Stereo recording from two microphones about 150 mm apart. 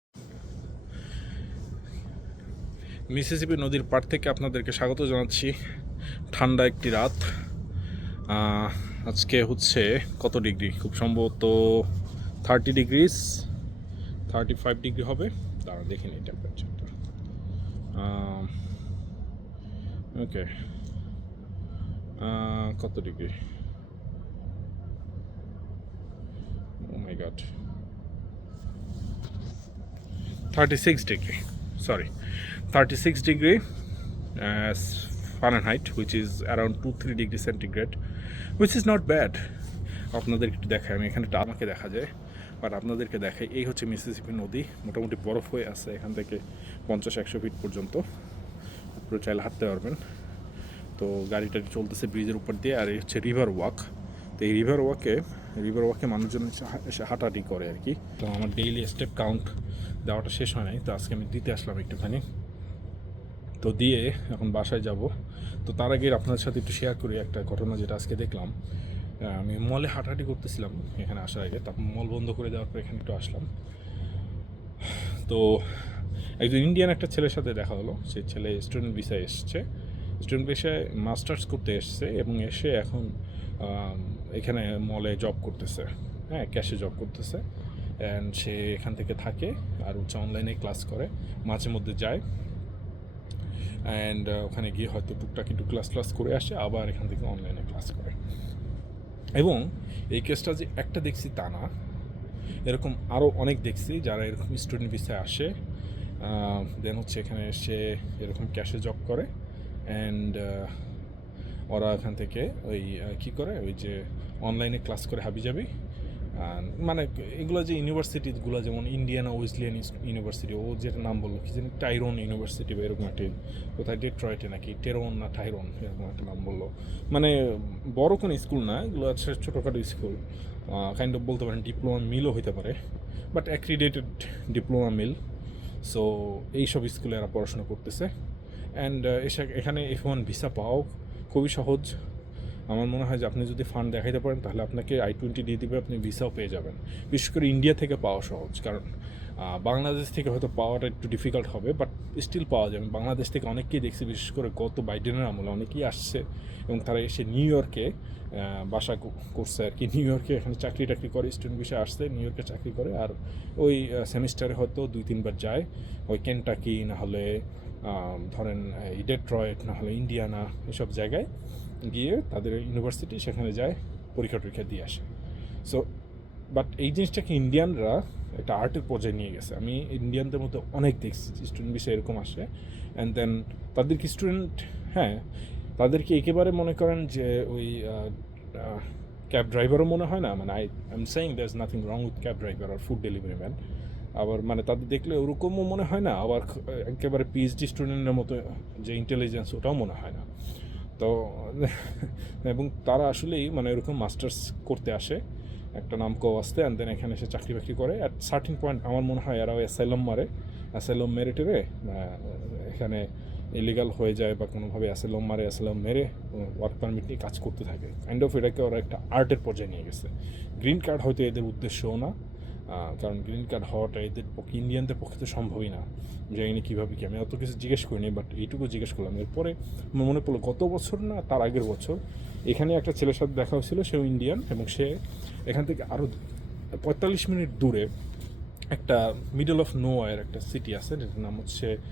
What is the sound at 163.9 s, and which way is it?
Speech, 20° right (ahead or behind).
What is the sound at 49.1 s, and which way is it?
Speech, 15° right (ahead or behind).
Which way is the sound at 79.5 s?
10° right (ahead or behind).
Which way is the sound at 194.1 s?
15° right (ahead or behind).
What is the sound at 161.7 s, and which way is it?
Speech, 30° right (ahead or behind).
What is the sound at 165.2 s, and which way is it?
Speech, 55° right (ahead or behind).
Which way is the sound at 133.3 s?
20° right (ahead or behind).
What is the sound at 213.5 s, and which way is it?
Speech, 60° right (ahead or behind).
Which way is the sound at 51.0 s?
15° right (ahead or behind).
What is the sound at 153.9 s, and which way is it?
Speech, 10° right (ahead or behind).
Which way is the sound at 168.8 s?
60° right (ahead or behind).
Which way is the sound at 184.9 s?
10° right (ahead or behind).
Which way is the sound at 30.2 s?
40° right (ahead or behind).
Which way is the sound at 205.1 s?
30° right (ahead or behind).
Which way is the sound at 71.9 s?
10° right (ahead or behind).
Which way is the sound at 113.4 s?
10° right (ahead or behind).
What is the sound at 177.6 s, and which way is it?
Speech, 15° right (ahead or behind).